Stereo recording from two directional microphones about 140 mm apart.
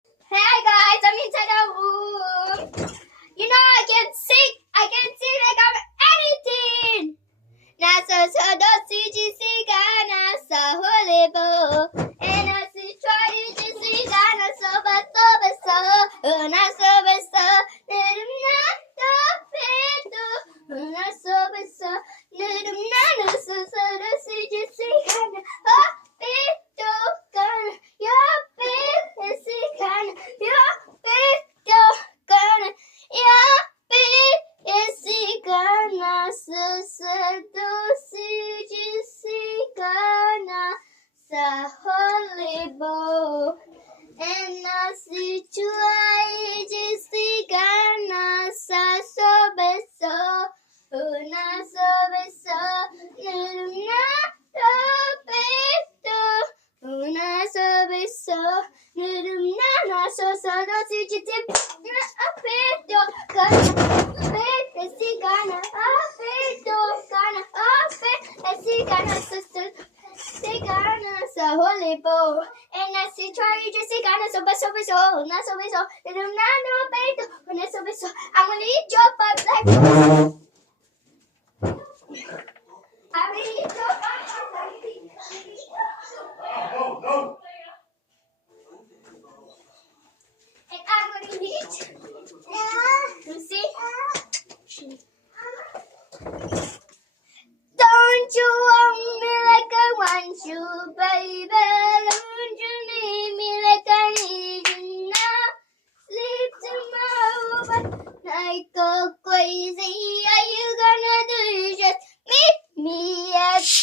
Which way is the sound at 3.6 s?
40° left (ahead or behind).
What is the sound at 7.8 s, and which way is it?
Child singing, 60° left (ahead or behind).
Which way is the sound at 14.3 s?
30° left (ahead or behind).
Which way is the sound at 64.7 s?
25° left (ahead or behind).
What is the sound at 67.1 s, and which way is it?
Child singing, 30° left (ahead or behind).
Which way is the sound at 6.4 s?
50° left (ahead or behind).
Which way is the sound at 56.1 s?
50° left (ahead or behind).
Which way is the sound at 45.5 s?
45° left (ahead or behind).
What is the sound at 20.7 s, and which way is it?
Child singing, 30° left (ahead or behind).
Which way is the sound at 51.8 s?
35° left (ahead or behind).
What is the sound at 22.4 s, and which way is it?
Child singing, 45° left (ahead or behind).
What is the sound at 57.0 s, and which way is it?
Child singing, 60° left (ahead or behind).